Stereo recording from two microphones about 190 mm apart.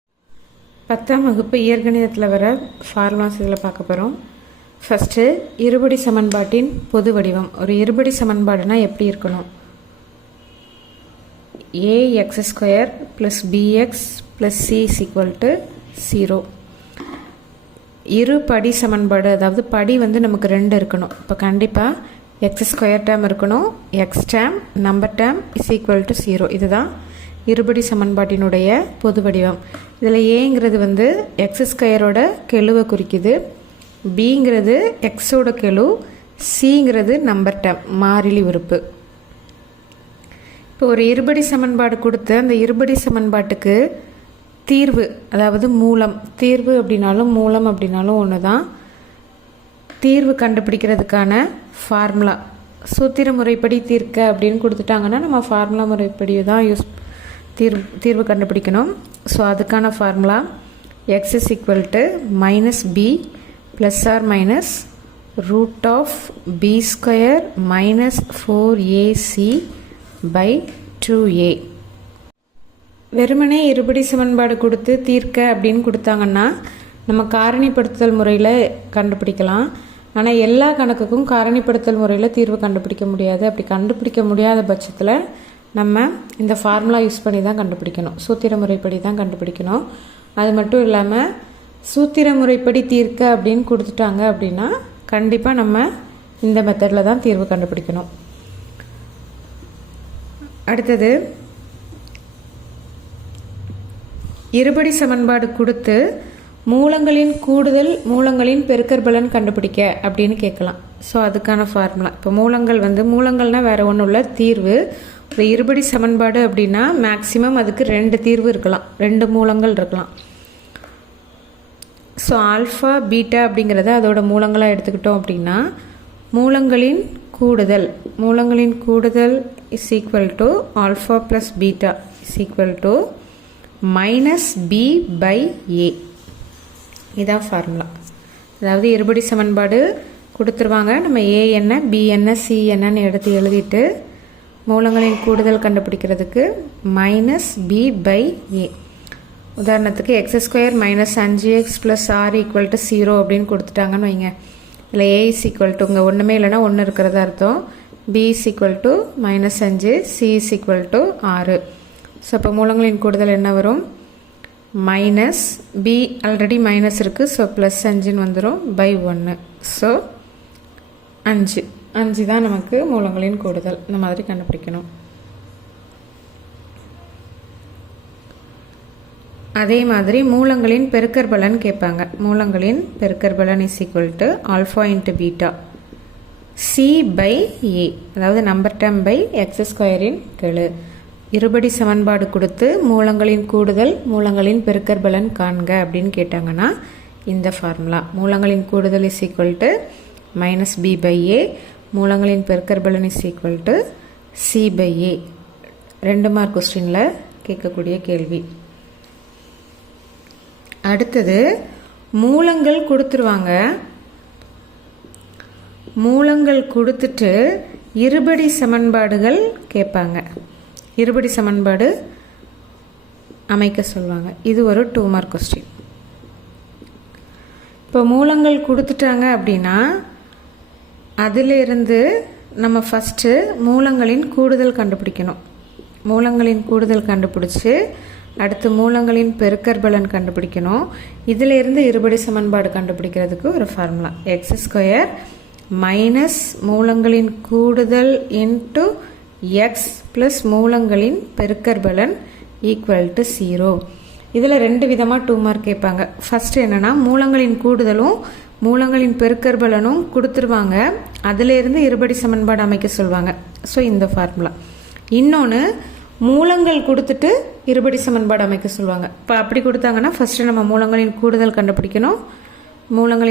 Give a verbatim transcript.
பத்தாம் வகுப்பு இயற்கணிதத்தில் வர ஃபார்முலாஸ் இதில் பார்க்க போகிறோம். ஃபஸ்ட்டு இருபடி சமன்பாட்டின் பொது வடிவம். ஒரு இருபடி சமன்பாடுனா எப்படி இருக்கணும்? A X square plus px plus C is equal to zero. இரு படி சமன்பாடு, அதாவது படி வந்து நமக்கு ரெண்டு இருக்கணும். இப்போ கண்டிப்பாக எக்ஸ் ஸ்கொயர் டேம் இருக்கணும், X dam number dam is equal to zero. இதுதான் இருபடி சமன்பாட்டினுடைய பொது வடிவம். இதில் ஏங்கிறது வந்து எக்ஸ் ஸ்கொயரோட கெழுவை குறிக்குது, பிங்கிறது எக்ஸோட கெழு, சிங்கிறது நம்பர் டேம் மாறிலி உறுப்பு. இப்போ ஒரு இருபடி சமன்பாடு கொடுத்து அந்த இருபடி சமன்பாட்டுக்கு தீர்வு, அதாவது மூலம், தீர்வு அப்படின்னாலும் மூலம் அப்படின்னாலும் ஒன்று தான். தீர்வு கண்டுபிடிக்கிறதுக்கான ஃபார்முலா சூத்திர முறைப்படி தீர்க்க அப்படின்னு கொடுத்துட்டாங்கன்னா நம்ம ஃபார்முலா முறைப்படி தான் யூஸ் தீர்வு தீர்வு கண்டுபிடிக்கணும். ஸோ அதுக்கான formula X is equal to minus B plus R minus root of B square minus four AC by two ஏ. வெறுமனே இருபடி சமன்பாடு கொடுத்து தீர்க்க அப்படின்னு கொடுத்தாங்கன்னா நம்ம காரணிப்படுத்துதல் முறையில் கண்டுபிடிக்கலாம். ஆனால் எல்லா கணக்குக்கும் காரணிப்படுத்தல் முறையில் தீர்வு கண்டுபிடிக்க முடியாது. அப்படி கண்டுபிடிக்க முடியாத பட்சத்தில் நம்ம இந்த ஃபார்முலா யூஸ் பண்ணி தான் கண்டுபிடிக்கணும், சூத்திர முறைப்படி தான் கண்டுபிடிக்கணும். அது மட்டும் இல்லாமல் சூத்திர முறைப்படி தீர்க்க அப்படின்னு கொடுத்துட்டாங்க அப்படின்னா கண்டிப்பாக நம்ம இந்த மெத்தடில் தான் தீர்வு கண்டுபிடிக்கணும். அடுத்தது இருபடி சமன்பாடு கொடுத்து மூலங்களின் கூடுதல் மூலங்களின் பெருக்கற்பலன் கண்டுபிடிக்க அப்படின்னு கேட்கலாம். ஸோ அதுக்கான ஃபார்முலா, இப்போ மூலங்கள் வந்து மூலங்கள்னால் வேறு ஒன்றும் இல்லை, தீர்வு. ஒரு இருபடி சமன்பாடு அப்படின்னா மேக்சிமம் அதுக்கு ரெண்டு தீர்வு இருக்கலாம், ரெண்டு மூலங்கள் இருக்கலாம். ஸோ ஆல்ஃபா பீட்டா அப்படிங்கிறத அதோட மூலங்களாக எடுத்துக்கிட்டோம் அப்படின்னா மூலங்களின் கூடுதல் மூலங்களின் கூடுதல் is equal to alpha plus beta is equal to minus B by ஏ. இதான் ஃபார்முலா. அதாவது இருபடி சமன்பாடு கொடுத்துருவாங்க, நம்ம ஏ என்ன பி என்ன சி என்னன்னு எடுத்து எழுதிட்டு மூலங்களின் கூடுதல் கண்டுபிடிக்கிறதுக்கு மைனஸ் பி பை ஏ. உதாரணத்துக்கு எக்ஸ் ஸ்கொயர் மைனஸ் அஞ்சு X plus R equal to zero அப்படின்னு கொடுத்துட்டாங்கன்னு வைங்க. இல்லை ஏ இஸ் ஈக்குவல் டு, இங்கே ஒன்றுமே இல்லைன்னா ஒன்று இருக்கிறதா அர்த்தம், B is equal to minus அஞ்சு, சி இஸ் ஈக்குவல் டு ஆறு. ஸோ அப்போ மூலங்களின் கூடுதல் என்ன வரும்? மைனஸ் பி ஆல்ரெடி மைனஸ் இருக்குது, ஸோ ப்ளஸ் அஞ்சுன்னு வந்துடும் பை ஒன்று. ஸோ அஞ்சு அஞ்சு தான் நமக்கு மூலங்களின் கூடுதல். இந்த மாதிரி கண்டுபிடிக்கணும். அதே மாதிரி மூலங்களின் பெருக்கற்பலன் கேட்பாங்க. மூலங்களின் பெருக்கற்பலன் is equal to alpha into beta C by ஏ, அதாவது நம்பர் டேம் பை எக்ஸ் ஸ்கொயரின் கெழு. இருபடி சமன்பாடு கொடுத்து மூலங்களின் கூடுதல் மூலங்களின் பெருக்கற்பலன் காண்க அப்படின்னு கேட்டாங்கன்னா இந்த ஃபார்முலா மூலங்களின் கூடுதல் is equal to minus B by A, மூலங்களின் பெருக்கற்பலன் is equal to C by ஏ. ரெண்டு மார்க் கொஸ்டினில் கேட்கக்கூடிய கேள்வி. அடுத்தது மூலங்கள் கொடுத்துருவாங்க. மூலங்கள் கொடுத்துட்டு இருபடி சமன்பாடுகள் கேட்பாங்க, இருபடி சமன்பாடு அமைக்க சொல்லுவாங்க. இது ஒரு டூ மார்க் கொஸ்டின். இப்போ மூலங்கள் கொடுத்துட்டாங்க அப்படின்னா அதிலிருந்து நம்ம ஃபஸ்ட்டு மூலங்களின் கூடுதல் கண்டுபிடிக்கணும். மூலங்களின் கூடுதல் கண்டுபிடிச்சி அடுத்து மூலங்களின் பெருக்கற்பலன் கண்டுபிடிக்கணும். இதிலிருந்து இருபடி சமன்பாடு கண்டுபிடிக்கிறதுக்கு ஒரு ஃபார்முலா எக்ஸ் ஸ்கொயர் மைனஸ் மூலங்களின் கூடுதல் into X plus மூலங்களின் பெருக்கற்பலன் equal to zero. இதில் ரெண்டு விதமாக டூ மார்க் கேட்பாங்க. ஃபஸ்ட்டு என்னென்னா மூலங்களின் கூடுதலும் மூலங்களின் பெருக்கற்பலனும் கொடுத்துருவாங்க, அதிலிருந்து இருபடி சமன்பாடு அமைக்க சொல்லுவாங்க. ஸோ இந்த ஃபார்முலா. இன்னொன்று மூலங்கள் கொடுத்துட்டு இருபடி சமன்பாடு அமைக்க சொல்லுவாங்க. இப்போ அப்படி கொடுத்தாங்கன்னா ஃபஸ்ட்டு நம்ம மூலங்களின் கூடுதல் கண்டுபிடிக்கணும், மூலங்களின்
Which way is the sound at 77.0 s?
35° right (ahead or behind).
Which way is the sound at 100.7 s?
50° right (ahead or behind).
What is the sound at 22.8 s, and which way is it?
A woman's voice, 55° right (ahead or behind).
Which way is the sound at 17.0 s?
55° right (ahead or behind).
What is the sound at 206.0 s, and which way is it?
Speech, 40° right (ahead or behind).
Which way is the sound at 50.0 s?
60° right (ahead or behind).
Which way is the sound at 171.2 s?
50° right (ahead or behind).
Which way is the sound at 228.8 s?
50° right (ahead or behind).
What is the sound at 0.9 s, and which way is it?
A woman's voice, 40° right (ahead or behind).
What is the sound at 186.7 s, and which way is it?
A woman's voice, 55° right (ahead or behind).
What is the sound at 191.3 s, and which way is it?
A woman's voice, 55° right (ahead or behind).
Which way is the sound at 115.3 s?
55° right (ahead or behind).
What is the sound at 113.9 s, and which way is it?
A woman's voice, 40° right (ahead or behind).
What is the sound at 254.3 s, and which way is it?
A man's voice, 30° right (ahead or behind).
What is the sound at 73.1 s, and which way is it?
A woman's voice, 35° right (ahead or behind).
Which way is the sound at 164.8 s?
55° right (ahead or behind).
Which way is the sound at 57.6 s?
60° right (ahead or behind).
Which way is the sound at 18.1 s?
55° right (ahead or behind).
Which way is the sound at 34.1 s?
55° right (ahead or behind).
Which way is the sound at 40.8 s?
60° right (ahead or behind).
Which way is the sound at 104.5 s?
50° right (ahead or behind).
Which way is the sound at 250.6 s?
50° right (ahead or behind).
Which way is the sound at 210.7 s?
55° right (ahead or behind).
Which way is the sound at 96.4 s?
25° right (ahead or behind).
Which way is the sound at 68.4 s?
55° right (ahead or behind).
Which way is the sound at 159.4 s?
50° right (ahead or behind).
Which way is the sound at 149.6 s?
55° right (ahead or behind).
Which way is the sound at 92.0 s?
30° right (ahead or behind).